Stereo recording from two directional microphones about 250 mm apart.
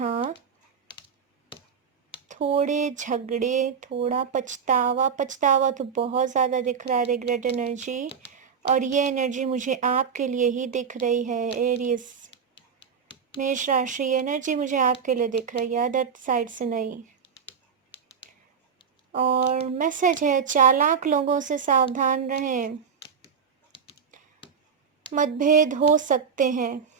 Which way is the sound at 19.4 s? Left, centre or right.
Right.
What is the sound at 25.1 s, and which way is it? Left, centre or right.
A woman's voice, right.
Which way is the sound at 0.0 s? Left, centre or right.
Right.